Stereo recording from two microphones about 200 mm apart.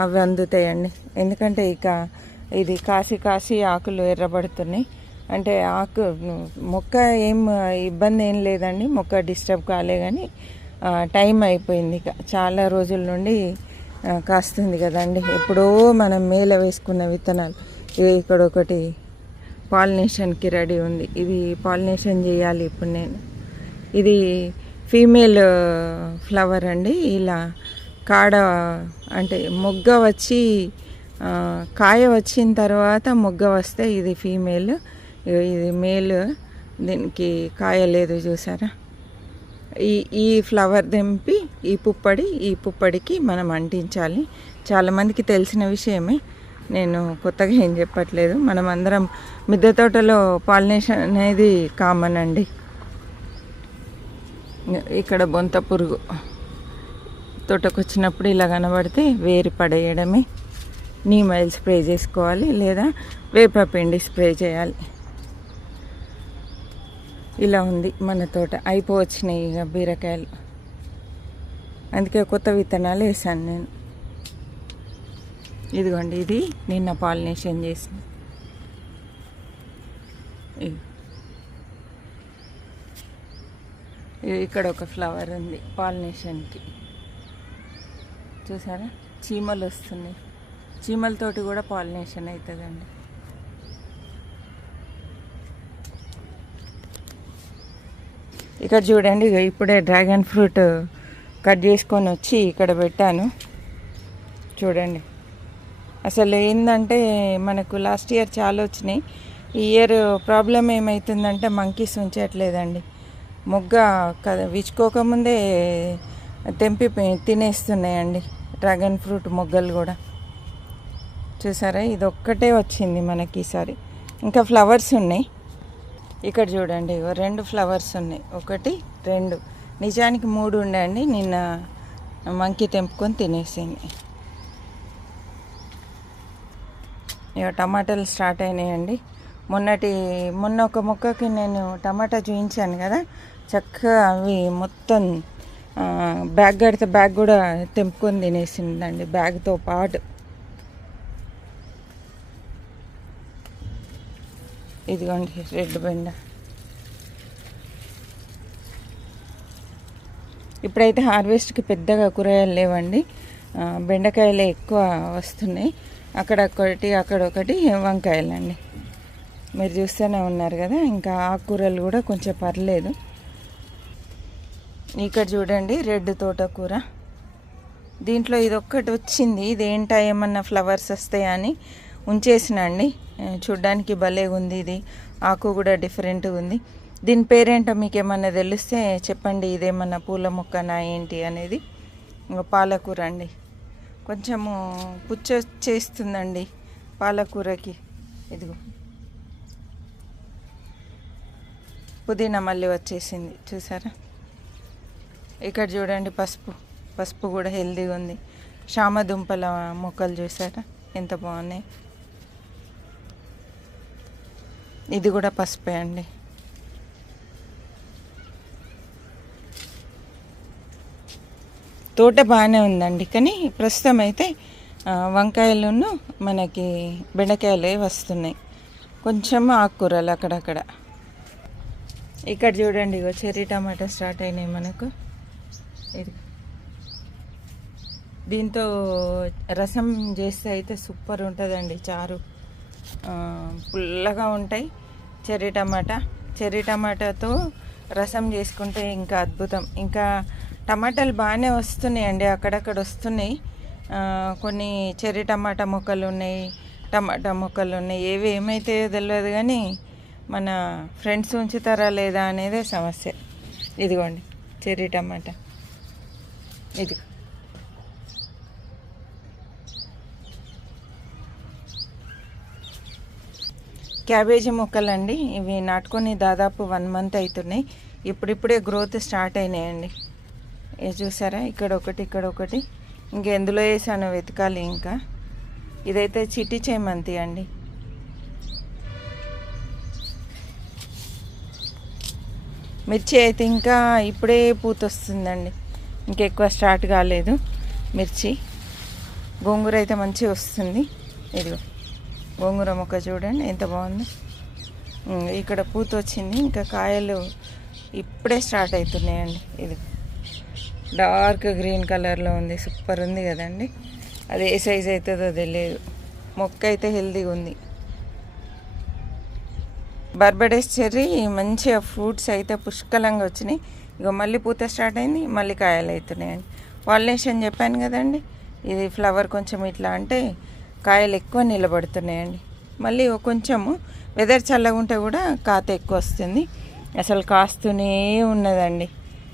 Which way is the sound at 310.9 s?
5° left (ahead or behind).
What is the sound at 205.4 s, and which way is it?
Speech, centre (ahead or behind).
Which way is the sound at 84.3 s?
Centre (ahead or behind).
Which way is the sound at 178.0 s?
5° left (ahead or behind).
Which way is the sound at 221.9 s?
Centre (ahead or behind).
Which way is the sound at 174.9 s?
Centre (ahead or behind).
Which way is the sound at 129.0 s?
15° left (ahead or behind).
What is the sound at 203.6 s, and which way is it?
Speech, centre (ahead or behind).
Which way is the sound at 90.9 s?
10° left (ahead or behind).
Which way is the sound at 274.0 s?
5° left (ahead or behind).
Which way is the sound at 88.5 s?
10° left (ahead or behind).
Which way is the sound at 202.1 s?
Centre (ahead or behind).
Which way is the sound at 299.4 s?
Centre (ahead or behind).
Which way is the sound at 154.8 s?
Centre (ahead or behind).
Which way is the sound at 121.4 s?
Centre (ahead or behind).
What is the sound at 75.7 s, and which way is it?
Speech, centre (ahead or behind).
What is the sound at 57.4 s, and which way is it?
Speech, 5° left (ahead or behind).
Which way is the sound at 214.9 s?
Centre (ahead or behind).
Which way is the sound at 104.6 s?
10° left (ahead or behind).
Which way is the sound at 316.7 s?
Centre (ahead or behind).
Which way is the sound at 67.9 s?
15° left (ahead or behind).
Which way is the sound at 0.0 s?
15° left (ahead or behind).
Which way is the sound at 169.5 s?
5° right (ahead or behind).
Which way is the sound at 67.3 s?
10° left (ahead or behind).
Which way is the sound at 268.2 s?
35° left (ahead or behind).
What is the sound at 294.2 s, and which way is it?
Speech, centre (ahead or behind).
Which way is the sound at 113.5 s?
5° left (ahead or behind).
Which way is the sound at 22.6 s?
10° left (ahead or behind).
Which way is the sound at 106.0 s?
5° left (ahead or behind).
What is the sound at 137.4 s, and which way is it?
A woman's voice, centre (ahead or behind).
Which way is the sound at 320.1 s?
5° right (ahead or behind).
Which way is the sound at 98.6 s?
5° left (ahead or behind).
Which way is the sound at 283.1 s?
Centre (ahead or behind).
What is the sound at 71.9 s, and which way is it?
Speech, 10° left (ahead or behind).